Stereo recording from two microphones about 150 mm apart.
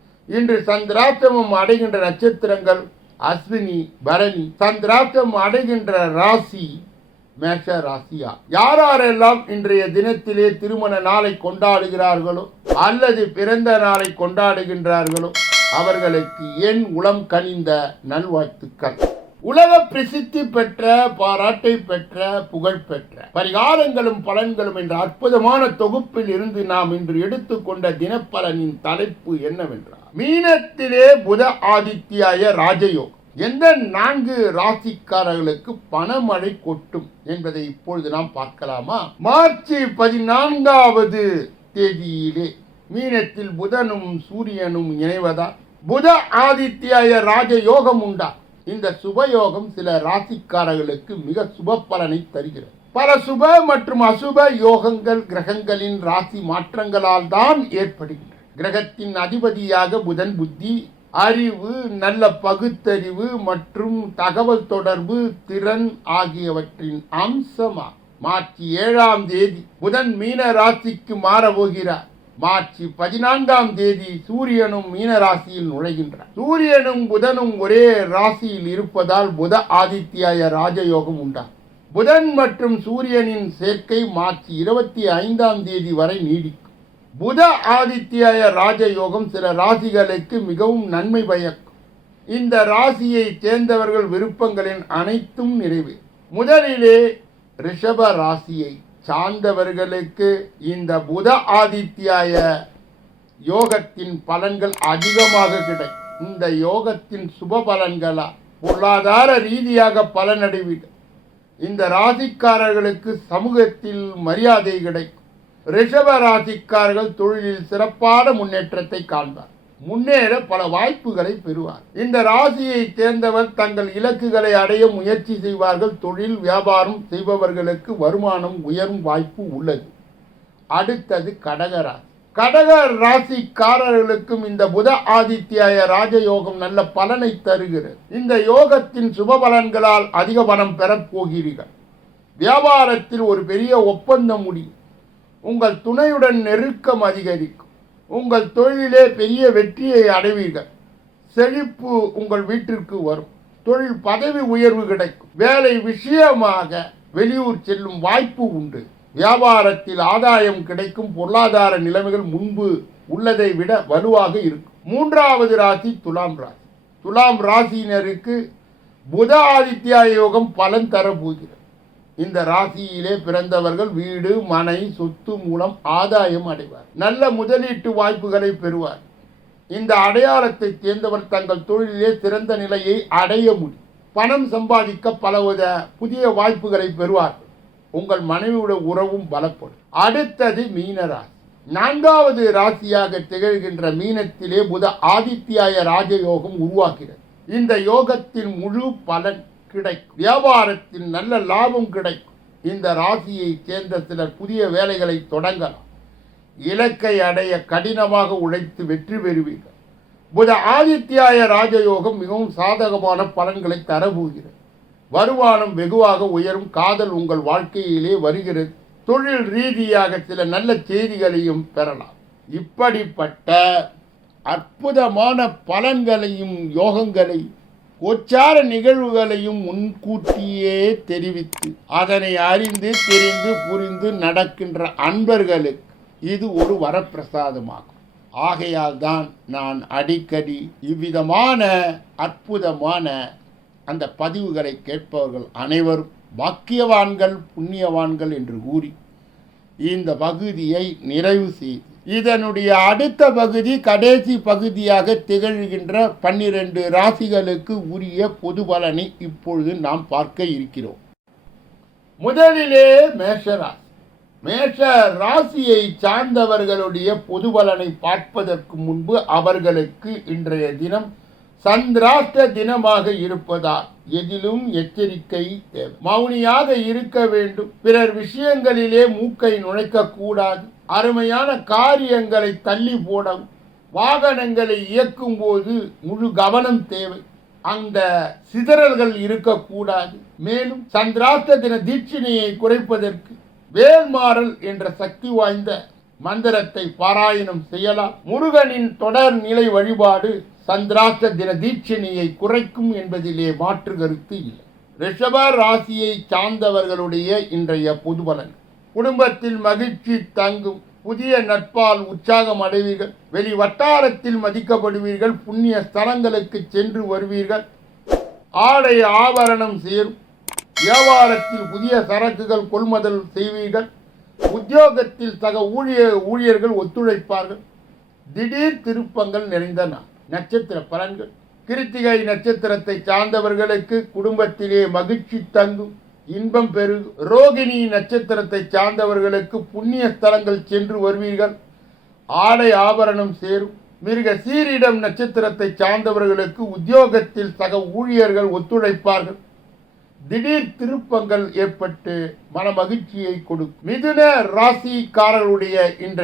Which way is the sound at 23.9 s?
10° left (ahead or behind).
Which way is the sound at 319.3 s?
Centre (ahead or behind).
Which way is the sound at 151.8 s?
10° left (ahead or behind).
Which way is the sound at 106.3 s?
15° left (ahead or behind).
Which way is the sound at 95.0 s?
15° left (ahead or behind).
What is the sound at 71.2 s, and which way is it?
A man's voice, 15° left (ahead or behind).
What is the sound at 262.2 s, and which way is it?
Speech, 10° left (ahead or behind).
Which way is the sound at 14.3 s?
15° left (ahead or behind).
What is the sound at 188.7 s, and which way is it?
A man's voice, 10° left (ahead or behind).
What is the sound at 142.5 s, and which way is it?
A man's voice, 10° left (ahead or behind).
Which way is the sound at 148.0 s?
10° left (ahead or behind).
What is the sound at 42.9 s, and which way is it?
Speech, 15° left (ahead or behind).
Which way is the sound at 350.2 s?
10° left (ahead or behind).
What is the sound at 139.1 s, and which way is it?
Speech, 10° left (ahead or behind).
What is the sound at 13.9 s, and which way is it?
Bell, centre (ahead or behind).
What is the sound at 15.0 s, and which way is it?
Bell, centre (ahead or behind).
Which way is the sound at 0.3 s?
15° left (ahead or behind).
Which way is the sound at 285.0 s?
10° left (ahead or behind).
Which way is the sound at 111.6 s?
15° left (ahead or behind).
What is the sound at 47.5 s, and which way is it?
A man's voice, 15° left (ahead or behind).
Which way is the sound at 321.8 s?
15° left (ahead or behind).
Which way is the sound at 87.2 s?
15° left (ahead or behind).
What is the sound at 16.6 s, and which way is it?
A man's voice, 15° left (ahead or behind).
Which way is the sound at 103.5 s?
Centre (ahead or behind).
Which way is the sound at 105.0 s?
Centre (ahead or behind).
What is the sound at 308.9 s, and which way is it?
A man's voice, 15° left (ahead or behind).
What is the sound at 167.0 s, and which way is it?
A man's voice, 15° left (ahead or behind).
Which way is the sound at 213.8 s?
15° left (ahead or behind).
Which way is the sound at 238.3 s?
Centre (ahead or behind).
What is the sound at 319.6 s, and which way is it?
A man's voice, 15° left (ahead or behind).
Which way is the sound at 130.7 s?
15° left (ahead or behind).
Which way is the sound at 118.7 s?
10° left (ahead or behind).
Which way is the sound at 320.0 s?
Centre (ahead or behind).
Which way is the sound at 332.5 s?
15° left (ahead or behind).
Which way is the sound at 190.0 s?
15° left (ahead or behind).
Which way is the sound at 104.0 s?
10° left (ahead or behind).